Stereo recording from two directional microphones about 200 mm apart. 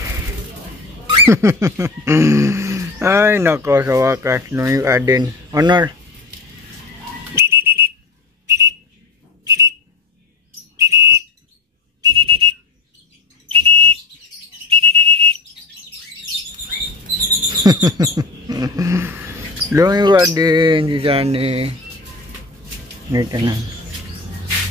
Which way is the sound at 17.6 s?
20° right (ahead or behind).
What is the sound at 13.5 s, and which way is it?
Fire alarm, 30° right (ahead or behind).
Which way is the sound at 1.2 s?
15° right (ahead or behind).